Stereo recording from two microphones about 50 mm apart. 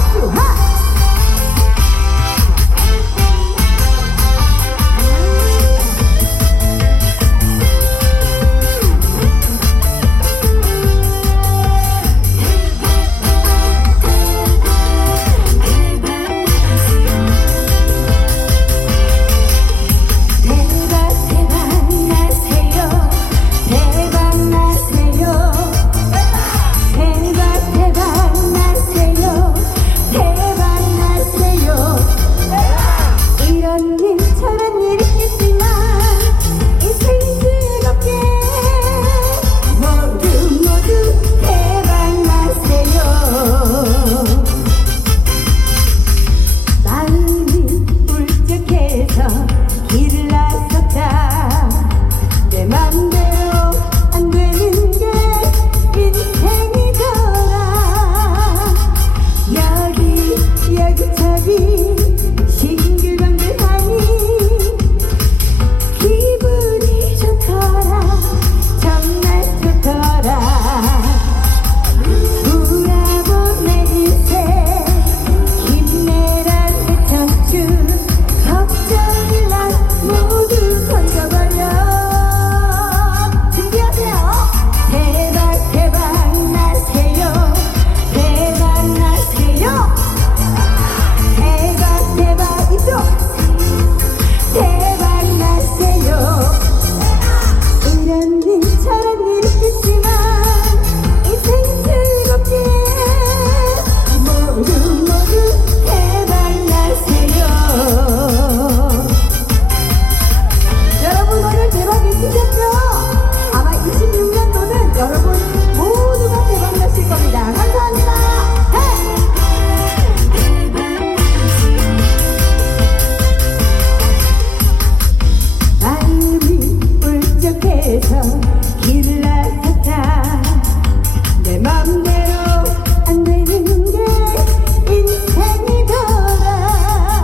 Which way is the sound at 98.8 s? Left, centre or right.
Right.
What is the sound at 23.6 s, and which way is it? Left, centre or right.
Music, right.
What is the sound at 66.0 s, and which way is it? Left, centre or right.
Music, right.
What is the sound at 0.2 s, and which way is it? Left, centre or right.
Music, right.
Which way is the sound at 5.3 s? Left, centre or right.
Right.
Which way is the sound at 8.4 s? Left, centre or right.
Right.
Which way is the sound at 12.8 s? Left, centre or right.
Right.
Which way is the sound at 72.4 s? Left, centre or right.
Right.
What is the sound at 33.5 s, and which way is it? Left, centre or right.
Music, right.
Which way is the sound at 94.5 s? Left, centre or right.
Right.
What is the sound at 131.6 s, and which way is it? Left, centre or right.
Music, right.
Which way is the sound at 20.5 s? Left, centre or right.
Right.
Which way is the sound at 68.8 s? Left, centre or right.
Right.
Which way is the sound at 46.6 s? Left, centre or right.
Right.